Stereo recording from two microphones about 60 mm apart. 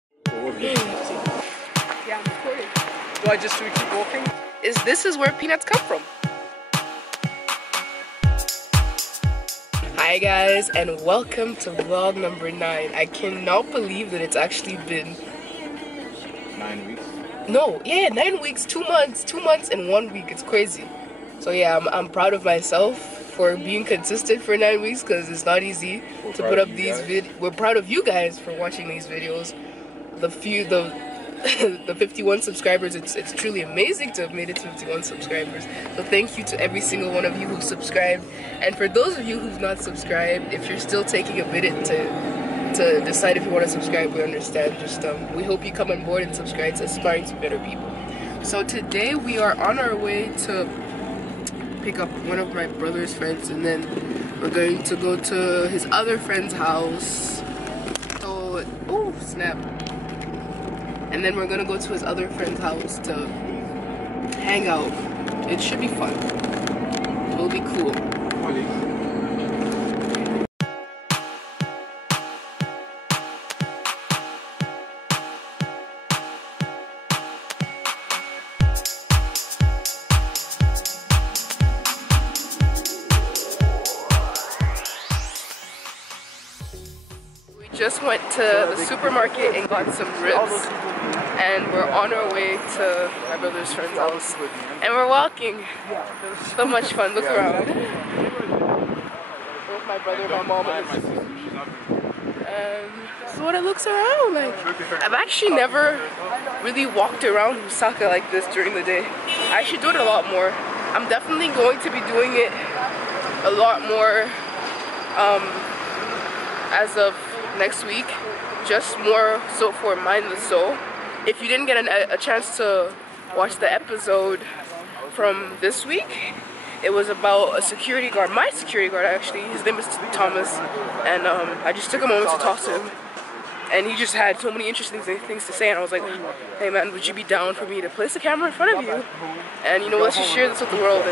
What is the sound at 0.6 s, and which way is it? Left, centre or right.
Music, centre.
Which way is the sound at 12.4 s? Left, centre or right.
Centre.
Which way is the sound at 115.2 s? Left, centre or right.
Centre.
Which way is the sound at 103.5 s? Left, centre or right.
Right.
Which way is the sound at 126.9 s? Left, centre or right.
Left.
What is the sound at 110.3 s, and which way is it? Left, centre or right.
Speech, centre.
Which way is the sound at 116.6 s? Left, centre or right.
Centre.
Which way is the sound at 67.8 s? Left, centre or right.
Left.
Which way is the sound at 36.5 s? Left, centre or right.
Centre.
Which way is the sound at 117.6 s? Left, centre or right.
Centre.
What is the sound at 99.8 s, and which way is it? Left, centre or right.
Speech, left.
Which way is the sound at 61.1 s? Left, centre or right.
Centre.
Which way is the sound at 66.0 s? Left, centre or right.
Left.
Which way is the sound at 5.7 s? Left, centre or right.
Centre.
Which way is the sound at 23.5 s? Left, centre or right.
Left.